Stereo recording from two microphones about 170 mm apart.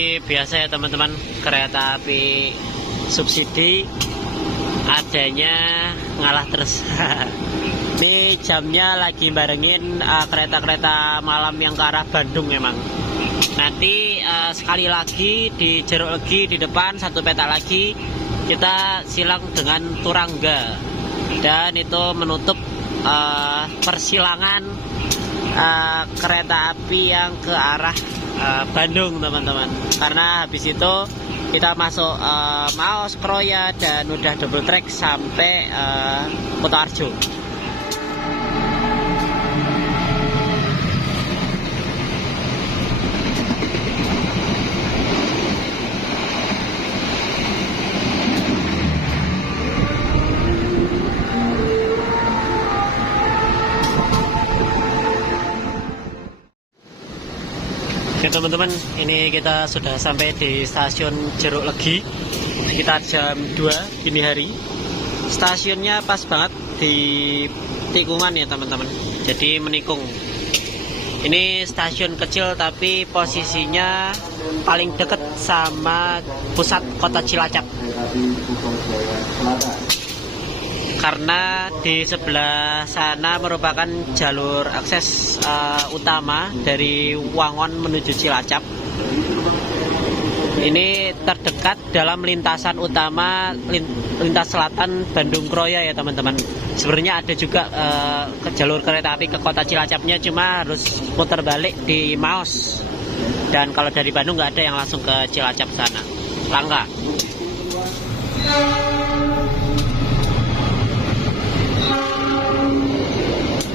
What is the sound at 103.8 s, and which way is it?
Speech, 15° left (ahead or behind).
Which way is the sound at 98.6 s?
15° left (ahead or behind).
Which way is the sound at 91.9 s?
15° left (ahead or behind).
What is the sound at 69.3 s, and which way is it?
Speech, 5° left (ahead or behind).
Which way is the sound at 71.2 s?
Centre (ahead or behind).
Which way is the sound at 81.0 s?
Centre (ahead or behind).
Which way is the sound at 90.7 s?
20° left (ahead or behind).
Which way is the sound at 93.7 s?
15° left (ahead or behind).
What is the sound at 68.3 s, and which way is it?
A man's voice, 20° left (ahead or behind).